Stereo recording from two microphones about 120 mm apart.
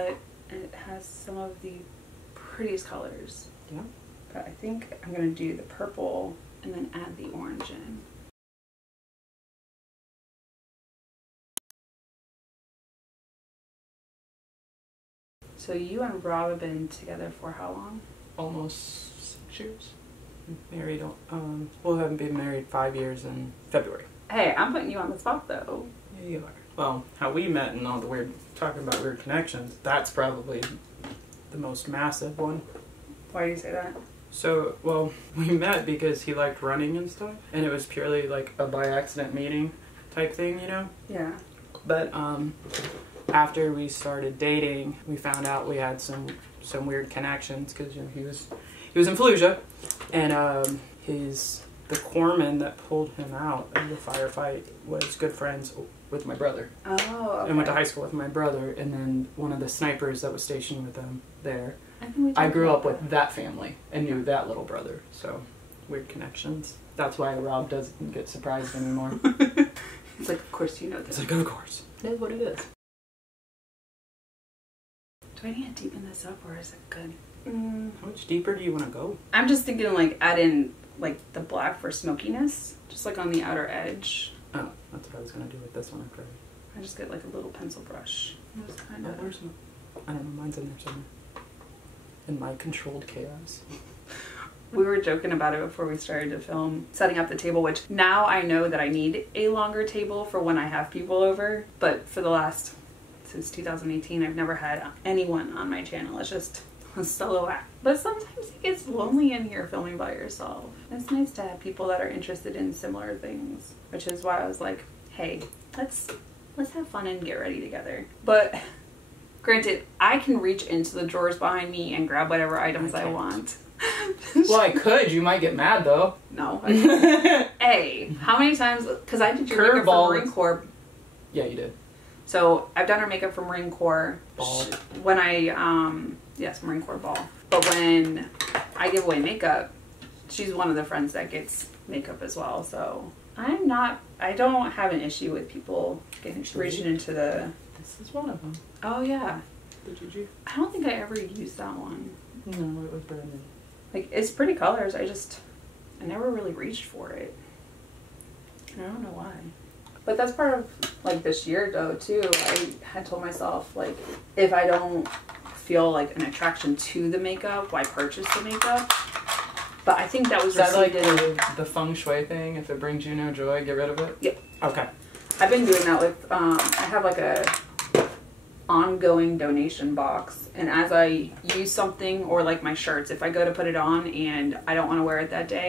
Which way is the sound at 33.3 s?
5° left (ahead or behind).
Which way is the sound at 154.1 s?
5° left (ahead or behind).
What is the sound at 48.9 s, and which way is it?
Speech, 15° right (ahead or behind).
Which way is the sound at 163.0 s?
10° left (ahead or behind).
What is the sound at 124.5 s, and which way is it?
Speech, 15° right (ahead or behind).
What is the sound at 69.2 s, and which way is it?
Speech, 5° left (ahead or behind).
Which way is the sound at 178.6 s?
5° left (ahead or behind).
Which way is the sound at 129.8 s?
10° right (ahead or behind).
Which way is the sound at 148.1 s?
15° right (ahead or behind).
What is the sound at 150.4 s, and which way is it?
Speech, 5° left (ahead or behind).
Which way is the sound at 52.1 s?
20° right (ahead or behind).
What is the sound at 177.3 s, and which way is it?
Typing, 10° right (ahead or behind).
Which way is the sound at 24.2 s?
5° left (ahead or behind).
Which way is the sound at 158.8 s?
Centre (ahead or behind).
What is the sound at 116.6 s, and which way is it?
A woman's voice, 10° left (ahead or behind).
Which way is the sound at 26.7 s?
20° right (ahead or behind).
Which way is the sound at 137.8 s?
5° left (ahead or behind).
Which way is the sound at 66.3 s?
15° right (ahead or behind).